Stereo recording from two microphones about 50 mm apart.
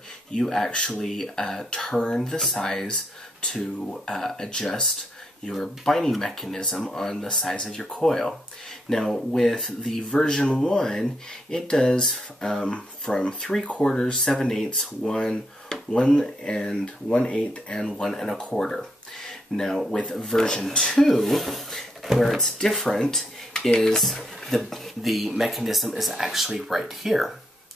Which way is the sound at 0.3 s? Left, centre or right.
Centre.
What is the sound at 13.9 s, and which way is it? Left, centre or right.
Speech, centre.